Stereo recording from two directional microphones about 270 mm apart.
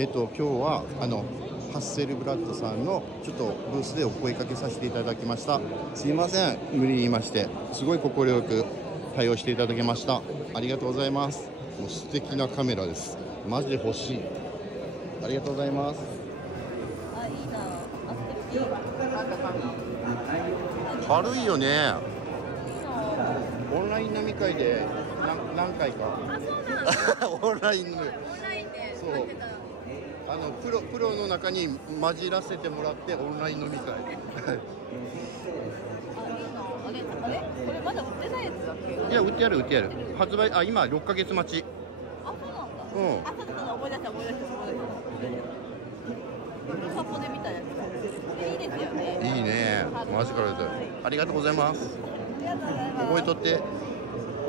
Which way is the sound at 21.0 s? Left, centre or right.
Right.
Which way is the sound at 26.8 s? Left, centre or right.
Right.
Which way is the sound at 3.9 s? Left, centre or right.
Centre.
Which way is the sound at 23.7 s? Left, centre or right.
Right.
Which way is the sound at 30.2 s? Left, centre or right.
Right.